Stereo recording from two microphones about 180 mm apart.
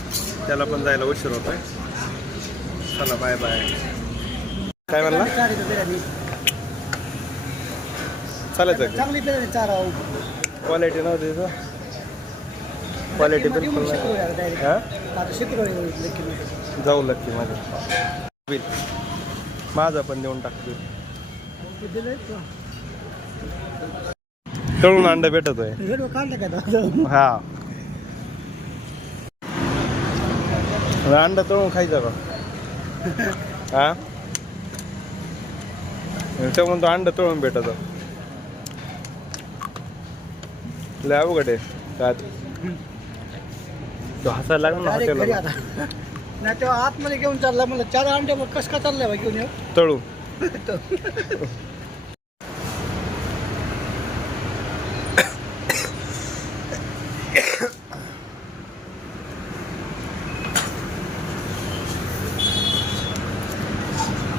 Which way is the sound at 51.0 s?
30° right (ahead or behind).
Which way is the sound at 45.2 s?
25° right (ahead or behind).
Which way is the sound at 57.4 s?
Centre (ahead or behind).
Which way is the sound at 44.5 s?
5° right (ahead or behind).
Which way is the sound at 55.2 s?
Centre (ahead or behind).